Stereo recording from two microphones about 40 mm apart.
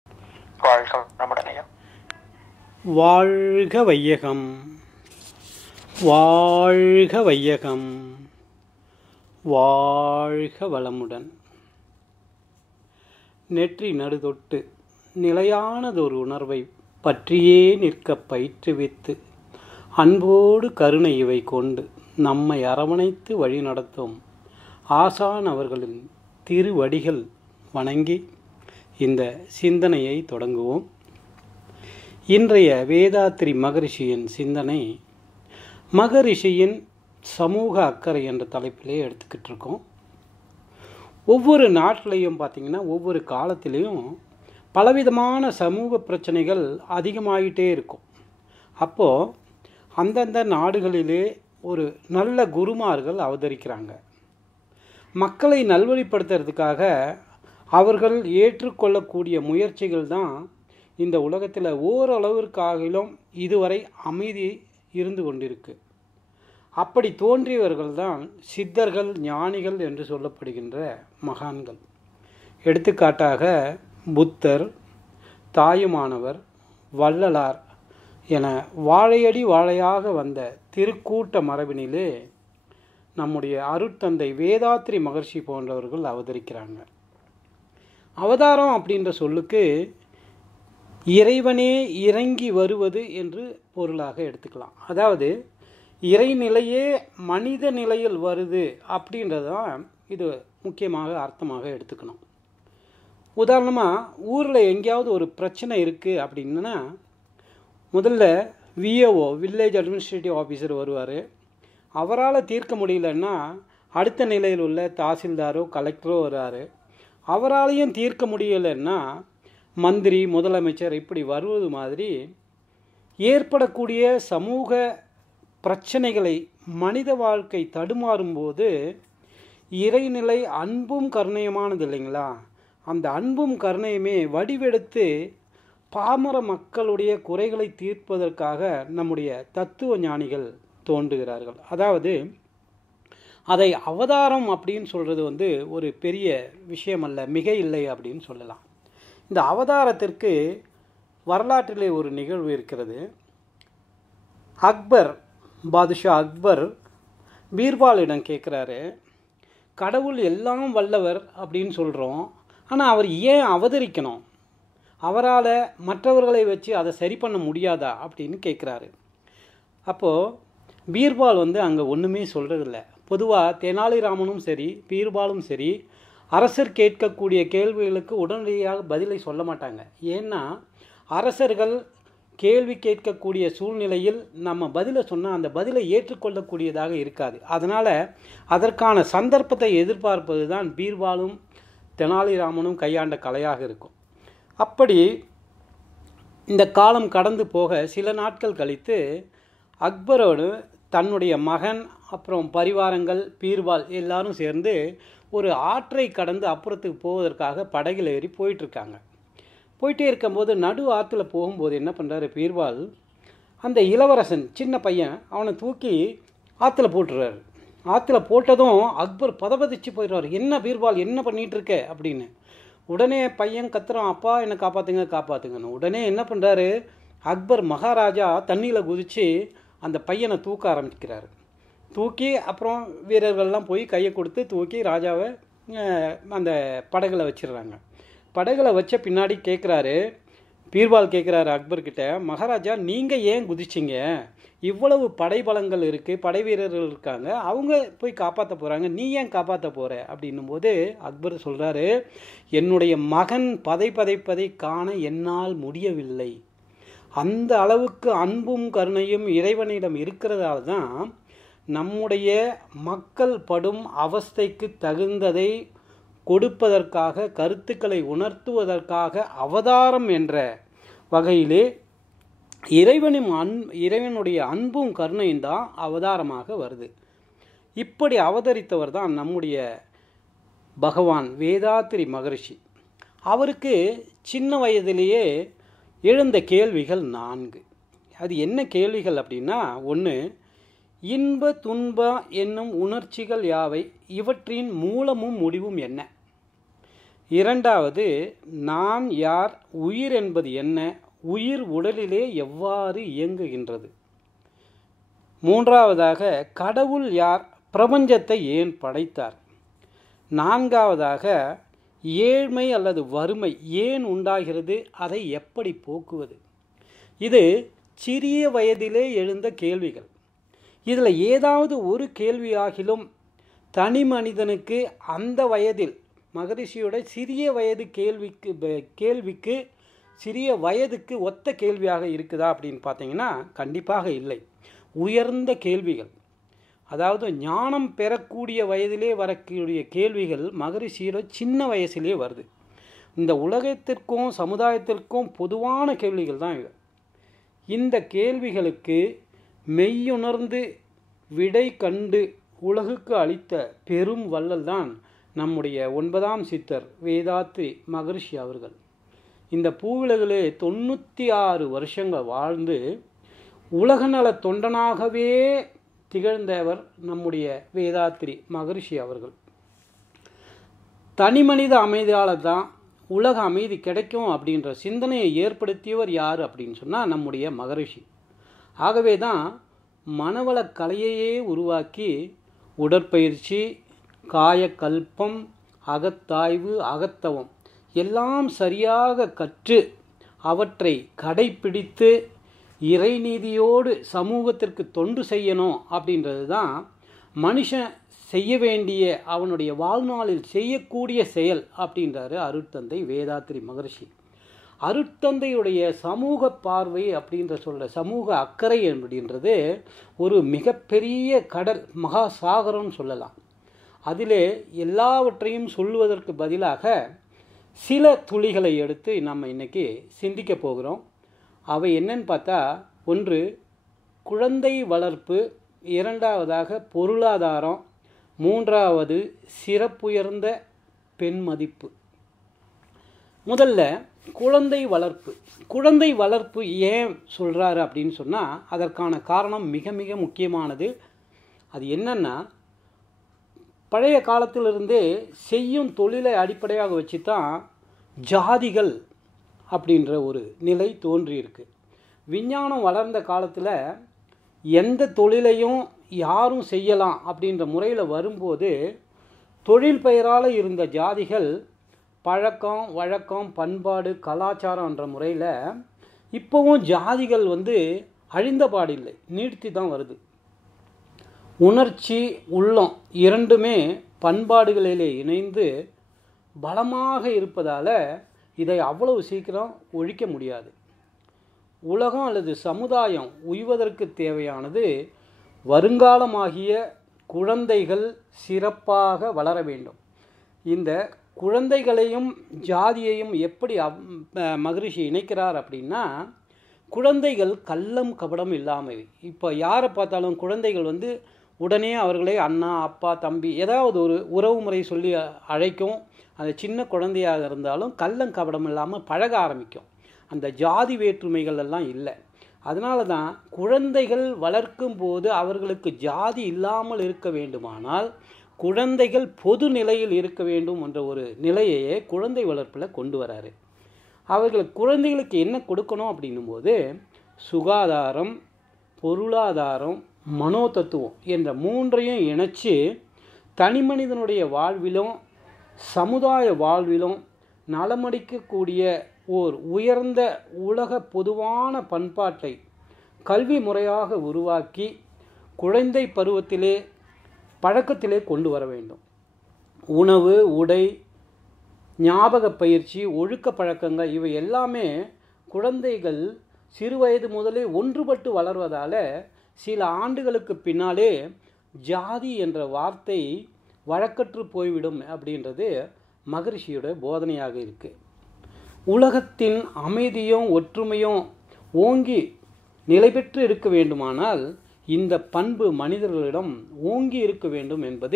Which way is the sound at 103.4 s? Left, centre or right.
Left.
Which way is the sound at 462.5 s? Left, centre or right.
Left.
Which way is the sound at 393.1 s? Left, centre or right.
Left.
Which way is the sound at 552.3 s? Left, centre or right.
Left.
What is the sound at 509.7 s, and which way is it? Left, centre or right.
Speech, centre.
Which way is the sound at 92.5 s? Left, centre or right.
Left.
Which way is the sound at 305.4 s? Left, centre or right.
Left.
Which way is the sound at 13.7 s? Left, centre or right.
Left.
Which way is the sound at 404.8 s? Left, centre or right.
Left.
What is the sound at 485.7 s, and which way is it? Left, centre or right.
A man's voice, left.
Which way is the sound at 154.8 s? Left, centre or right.
Left.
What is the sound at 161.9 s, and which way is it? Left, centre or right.
Speech, left.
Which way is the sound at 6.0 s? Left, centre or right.
Left.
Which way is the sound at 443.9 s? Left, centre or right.
Left.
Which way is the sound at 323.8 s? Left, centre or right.
Left.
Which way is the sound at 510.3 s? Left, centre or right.
Left.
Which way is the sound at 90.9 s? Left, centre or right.
Left.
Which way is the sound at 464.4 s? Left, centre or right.
Left.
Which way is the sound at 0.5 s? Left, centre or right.
Left.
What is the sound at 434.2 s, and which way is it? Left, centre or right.
Speech, left.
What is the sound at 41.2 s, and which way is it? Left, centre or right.
Speech, left.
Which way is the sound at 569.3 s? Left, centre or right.
Left.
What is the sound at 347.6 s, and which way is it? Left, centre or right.
Speech, left.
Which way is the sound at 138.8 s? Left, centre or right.
Left.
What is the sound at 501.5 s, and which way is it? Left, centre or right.
Speech, centre.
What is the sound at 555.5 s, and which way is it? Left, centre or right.
Speech, left.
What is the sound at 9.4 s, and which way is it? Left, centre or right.
Speech, centre.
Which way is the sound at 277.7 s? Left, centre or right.
Left.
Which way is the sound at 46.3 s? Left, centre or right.
Left.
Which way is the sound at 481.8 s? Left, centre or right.
Left.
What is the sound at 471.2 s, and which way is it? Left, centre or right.
Speech, left.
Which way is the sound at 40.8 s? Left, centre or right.
Left.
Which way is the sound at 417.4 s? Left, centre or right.
Left.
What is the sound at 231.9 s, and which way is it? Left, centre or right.
Speech, left.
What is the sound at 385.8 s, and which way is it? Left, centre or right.
Speech, left.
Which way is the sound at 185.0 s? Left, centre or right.
Left.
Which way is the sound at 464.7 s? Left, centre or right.
Left.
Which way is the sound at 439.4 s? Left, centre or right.
Left.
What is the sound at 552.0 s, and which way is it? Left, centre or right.
A man's voice, left.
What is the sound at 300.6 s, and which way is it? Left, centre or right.
Speech, left.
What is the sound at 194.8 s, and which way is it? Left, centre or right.
Speech, left.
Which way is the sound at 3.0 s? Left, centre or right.
Centre.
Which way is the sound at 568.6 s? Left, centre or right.
Left.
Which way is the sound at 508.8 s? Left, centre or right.
Left.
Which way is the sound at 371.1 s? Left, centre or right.
Left.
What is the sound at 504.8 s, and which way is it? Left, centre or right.
Speech, left.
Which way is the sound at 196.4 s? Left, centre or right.
Left.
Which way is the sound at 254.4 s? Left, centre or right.
Left.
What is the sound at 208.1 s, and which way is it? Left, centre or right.
Speech, left.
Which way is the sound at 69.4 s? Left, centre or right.
Left.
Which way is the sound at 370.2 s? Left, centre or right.
Left.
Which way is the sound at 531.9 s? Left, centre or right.
Left.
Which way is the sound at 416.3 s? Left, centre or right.
Left.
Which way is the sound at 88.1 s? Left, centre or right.
Left.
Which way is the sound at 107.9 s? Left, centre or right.
Left.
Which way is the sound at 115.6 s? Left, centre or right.
Left.